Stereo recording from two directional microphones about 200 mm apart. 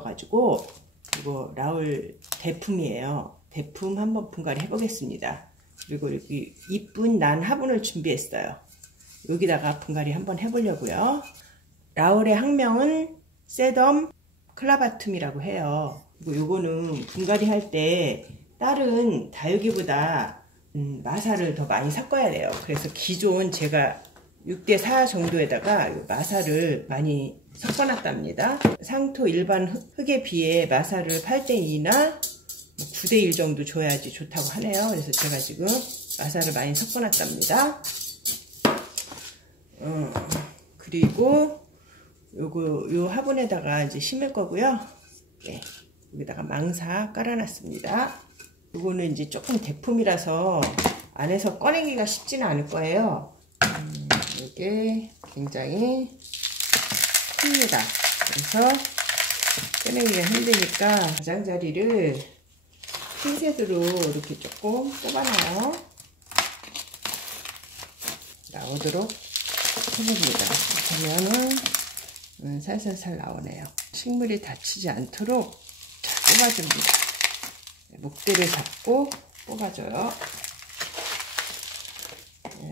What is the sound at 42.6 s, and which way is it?
Speech, 40° right (ahead or behind).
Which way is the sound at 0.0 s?
40° right (ahead or behind).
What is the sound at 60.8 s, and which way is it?
Speech, 45° right (ahead or behind).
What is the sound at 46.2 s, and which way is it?
Speech, 45° right (ahead or behind).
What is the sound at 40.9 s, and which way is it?
Speech, 50° right (ahead or behind).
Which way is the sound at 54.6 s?
45° right (ahead or behind).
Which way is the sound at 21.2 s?
40° right (ahead or behind).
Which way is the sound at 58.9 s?
5° right (ahead or behind).